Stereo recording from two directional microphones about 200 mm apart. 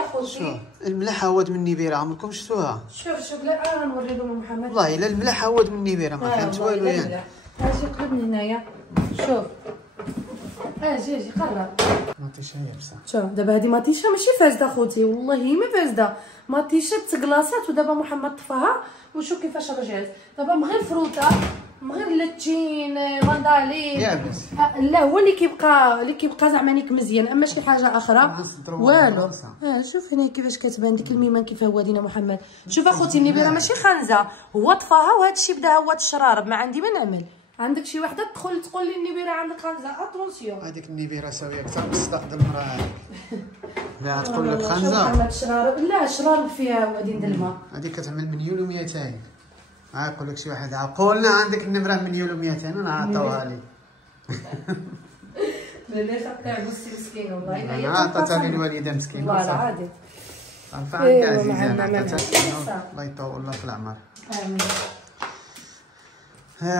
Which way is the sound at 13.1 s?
25° left (ahead or behind).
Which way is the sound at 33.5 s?
15° left (ahead or behind).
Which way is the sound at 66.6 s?
15° right (ahead or behind).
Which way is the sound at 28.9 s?
20° left (ahead or behind).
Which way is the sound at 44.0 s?
30° right (ahead or behind).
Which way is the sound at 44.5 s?
30° right (ahead or behind).